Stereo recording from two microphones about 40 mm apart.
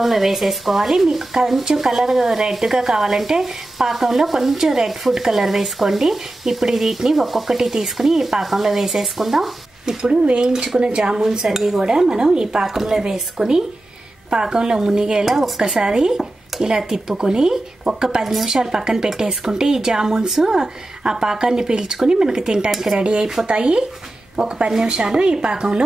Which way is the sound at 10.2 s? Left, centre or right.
Right.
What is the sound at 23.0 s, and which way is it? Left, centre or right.
Speech, right.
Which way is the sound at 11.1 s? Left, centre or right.
Centre.